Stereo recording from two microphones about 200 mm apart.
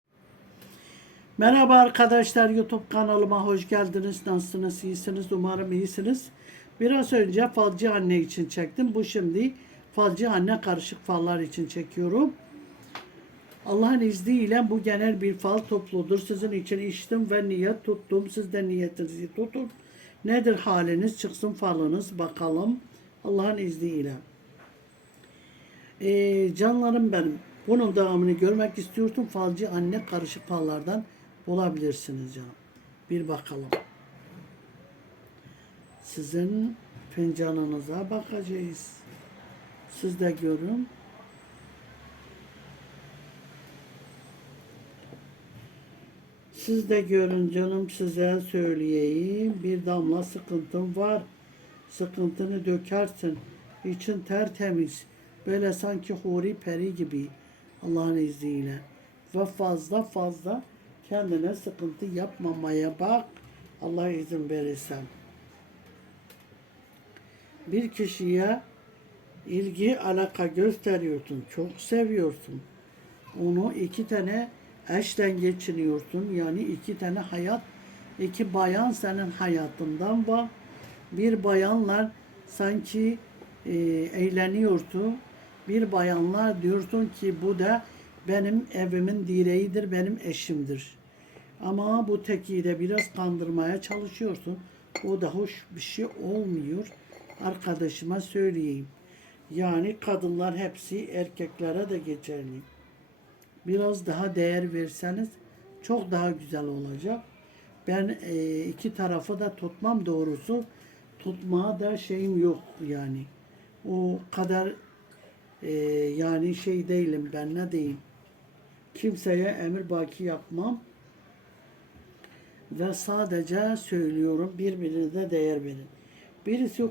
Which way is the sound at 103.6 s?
45° right (ahead or behind).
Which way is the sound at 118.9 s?
40° right (ahead or behind).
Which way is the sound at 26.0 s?
40° right (ahead or behind).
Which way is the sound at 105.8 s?
45° right (ahead or behind).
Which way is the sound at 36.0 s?
40° right (ahead or behind).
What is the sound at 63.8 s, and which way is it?
Speech, 45° right (ahead or behind).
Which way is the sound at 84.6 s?
45° right (ahead or behind).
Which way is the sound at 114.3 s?
40° right (ahead or behind).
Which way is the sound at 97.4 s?
40° right (ahead or behind).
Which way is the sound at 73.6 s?
45° right (ahead or behind).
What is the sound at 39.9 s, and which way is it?
Speech, 45° right (ahead or behind).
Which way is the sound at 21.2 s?
40° right (ahead or behind).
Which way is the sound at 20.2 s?
40° right (ahead or behind).